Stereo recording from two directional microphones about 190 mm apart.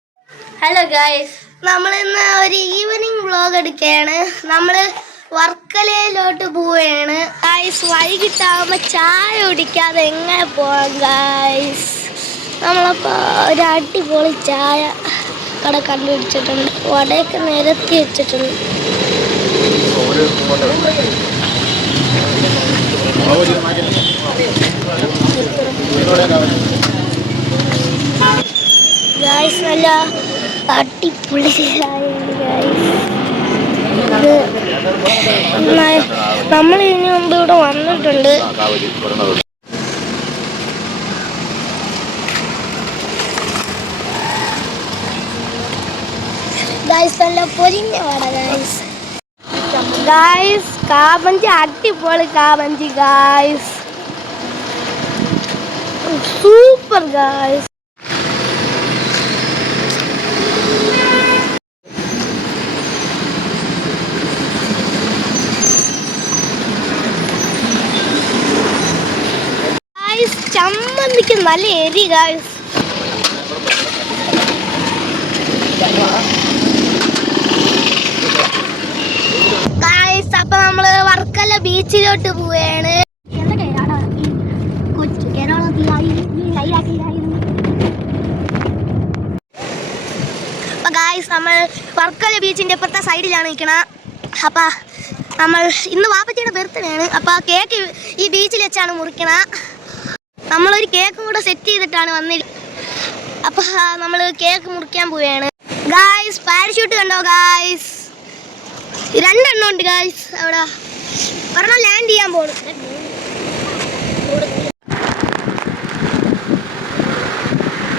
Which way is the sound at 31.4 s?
15° left (ahead or behind).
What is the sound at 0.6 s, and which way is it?
A child's voice, 10° left (ahead or behind).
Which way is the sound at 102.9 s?
5° left (ahead or behind).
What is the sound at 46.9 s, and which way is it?
Child singing, 30° left (ahead or behind).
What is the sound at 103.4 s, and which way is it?
Speech, 10° right (ahead or behind).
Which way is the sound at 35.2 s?
15° left (ahead or behind).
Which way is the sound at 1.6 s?
5° right (ahead or behind).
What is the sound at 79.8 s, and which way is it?
Speech, 10° left (ahead or behind).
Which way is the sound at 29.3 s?
5° left (ahead or behind).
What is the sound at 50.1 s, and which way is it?
Speech, 5° left (ahead or behind).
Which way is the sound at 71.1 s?
Centre (ahead or behind).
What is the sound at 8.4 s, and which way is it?
Child singing, 15° right (ahead or behind).